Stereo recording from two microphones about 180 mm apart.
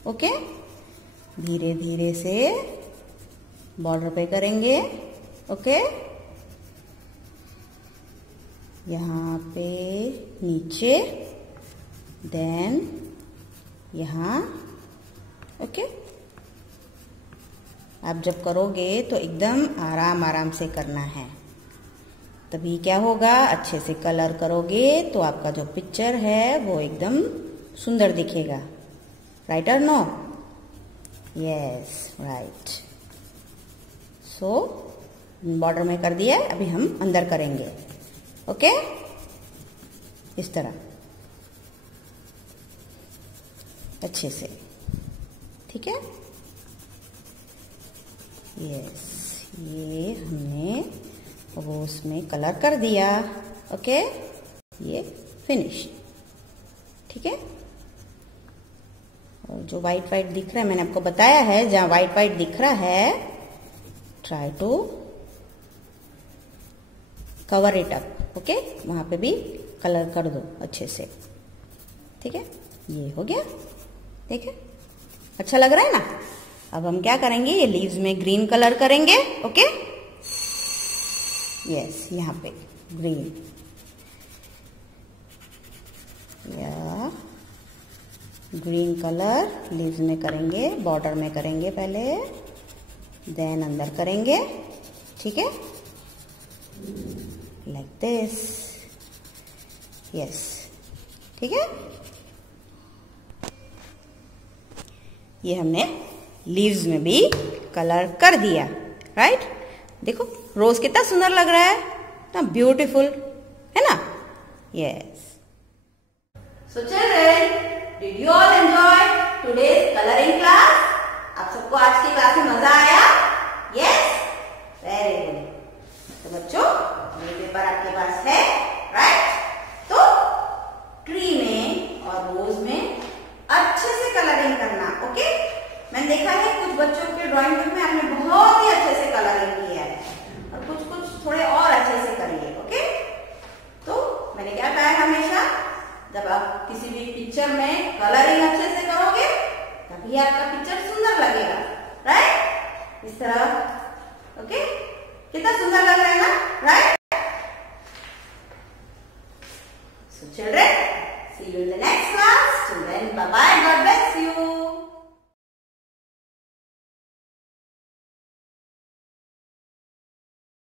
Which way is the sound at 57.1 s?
25° left (ahead or behind).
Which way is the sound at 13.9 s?
30° left (ahead or behind).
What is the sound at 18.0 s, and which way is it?
A woman's voice, 25° left (ahead or behind).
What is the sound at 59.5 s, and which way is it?
A woman's voice, 25° left (ahead or behind).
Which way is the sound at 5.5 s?
20° left (ahead or behind).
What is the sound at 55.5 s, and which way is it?
A woman's voice, 30° left (ahead or behind).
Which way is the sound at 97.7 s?
15° left (ahead or behind).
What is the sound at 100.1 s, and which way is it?
Speech, 15° left (ahead or behind).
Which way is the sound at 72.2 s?
30° left (ahead or behind).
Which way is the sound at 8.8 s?
20° left (ahead or behind).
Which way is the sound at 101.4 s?
15° left (ahead or behind).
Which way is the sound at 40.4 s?
25° left (ahead or behind).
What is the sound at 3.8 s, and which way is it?
A woman's voice, 25° left (ahead or behind).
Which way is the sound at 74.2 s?
15° left (ahead or behind).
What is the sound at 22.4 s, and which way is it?
A woman's voice, 25° left (ahead or behind).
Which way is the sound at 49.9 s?
25° left (ahead or behind).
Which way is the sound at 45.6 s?
25° left (ahead or behind).